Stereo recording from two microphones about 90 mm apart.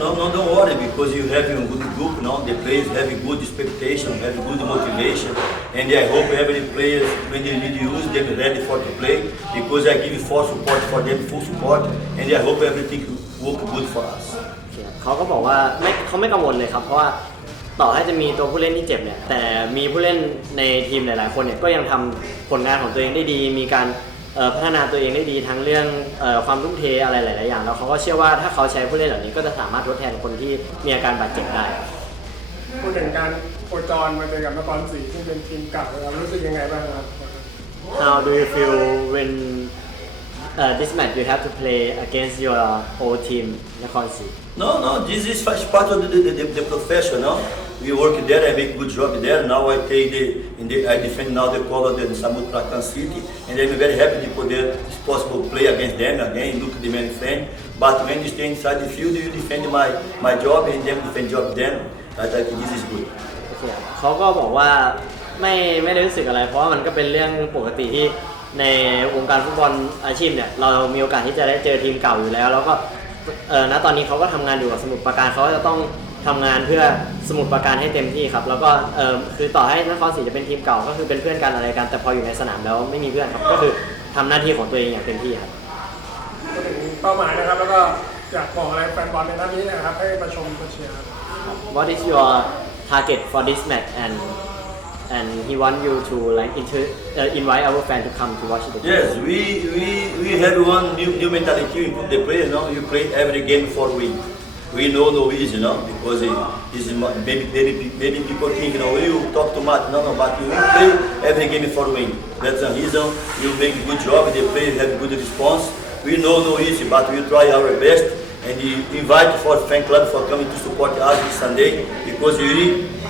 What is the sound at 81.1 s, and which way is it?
Speech, 65° right (ahead or behind).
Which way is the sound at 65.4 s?
70° right (ahead or behind).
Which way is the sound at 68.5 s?
65° right (ahead or behind).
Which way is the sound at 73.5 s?
65° right (ahead or behind).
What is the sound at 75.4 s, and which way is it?
Speech, 65° right (ahead or behind).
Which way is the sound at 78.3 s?
65° right (ahead or behind).